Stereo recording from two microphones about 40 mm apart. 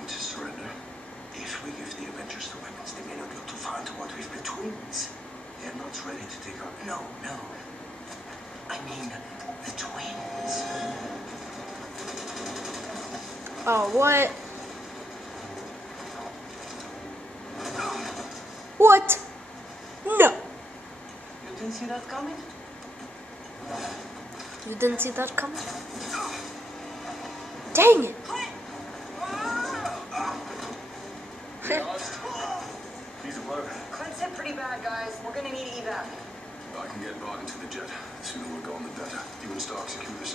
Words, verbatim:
To surrender. If we give the Avengers the weapons, they may not look too far into what we've been twins. They're not ready to take on. No, no. I mean, the twins. Oh, what? What? No. You didn't see that coming? You didn't see that coming? Dang it! He's a blow. Clint's hit pretty bad, guys. We're gonna need evac. I can get Vaughn to the jet. The sooner we're going, the better. You and Stark secure the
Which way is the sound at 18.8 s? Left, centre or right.
Right.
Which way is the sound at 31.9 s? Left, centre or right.
Centre.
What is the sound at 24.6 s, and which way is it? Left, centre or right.
A woman's voice, right.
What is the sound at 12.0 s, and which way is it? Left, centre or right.
Sewing machine, centre.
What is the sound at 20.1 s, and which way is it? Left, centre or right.
Vehicle, right.